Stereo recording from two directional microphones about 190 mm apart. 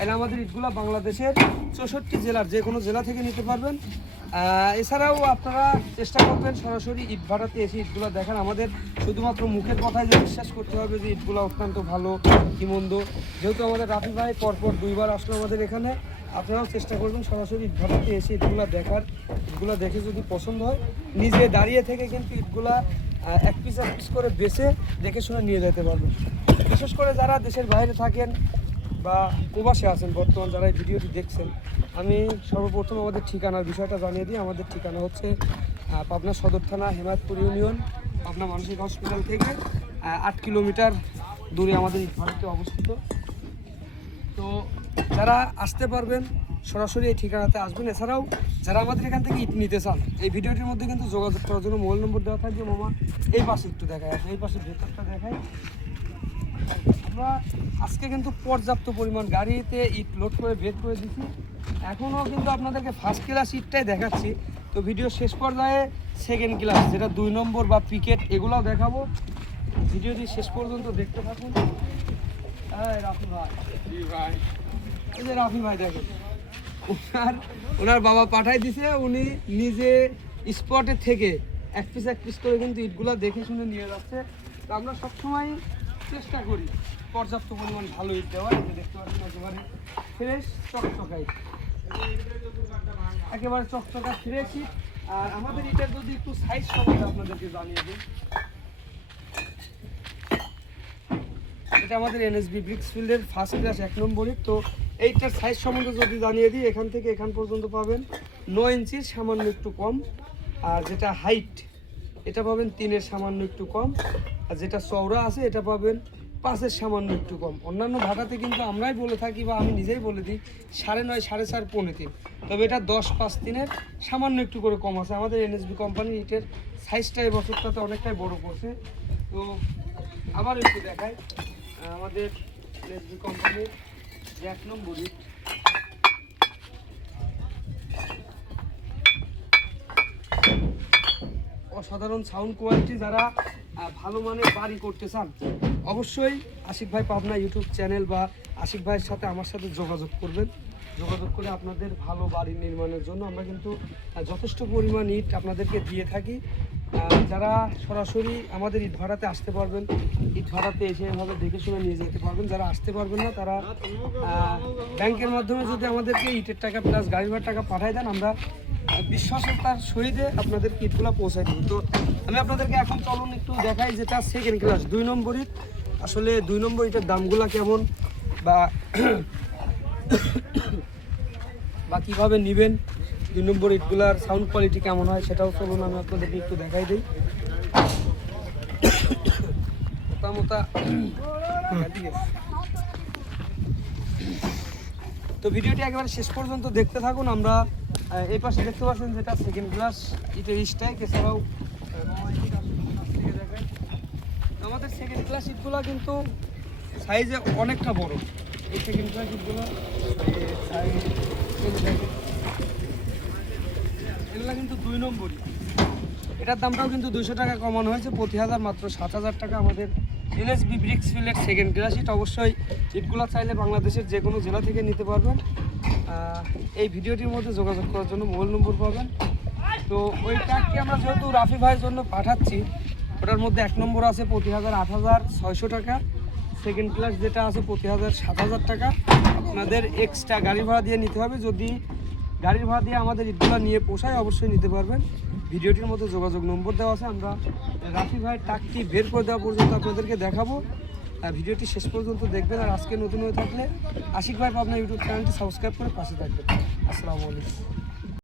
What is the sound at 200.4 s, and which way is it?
Speech, 15° left (ahead or behind).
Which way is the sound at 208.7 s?
40° right (ahead or behind).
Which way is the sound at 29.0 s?
35° left (ahead or behind).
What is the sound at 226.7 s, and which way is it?
Speech, centre (ahead or behind).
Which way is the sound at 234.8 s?
5° left (ahead or behind).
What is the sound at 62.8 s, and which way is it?
Speech, 5° left (ahead or behind).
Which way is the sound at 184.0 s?
20° left (ahead or behind).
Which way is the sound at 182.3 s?
35° left (ahead or behind).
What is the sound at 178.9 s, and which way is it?
Speech, 35° left (ahead or behind).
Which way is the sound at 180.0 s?
25° left (ahead or behind).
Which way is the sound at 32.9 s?
30° left (ahead or behind).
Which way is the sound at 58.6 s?
15° left (ahead or behind).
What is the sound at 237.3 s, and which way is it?
Speech, 10° left (ahead or behind).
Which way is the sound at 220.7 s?
Centre (ahead or behind).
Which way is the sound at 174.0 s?
10° left (ahead or behind).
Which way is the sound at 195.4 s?
Centre (ahead or behind).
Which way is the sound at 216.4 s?
10° right (ahead or behind).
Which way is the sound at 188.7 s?
30° left (ahead or behind).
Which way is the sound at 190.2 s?
25° left (ahead or behind).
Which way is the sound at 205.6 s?
5° left (ahead or behind).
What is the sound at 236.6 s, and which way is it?
Speech, centre (ahead or behind).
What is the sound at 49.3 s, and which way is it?
Speech, 35° left (ahead or behind).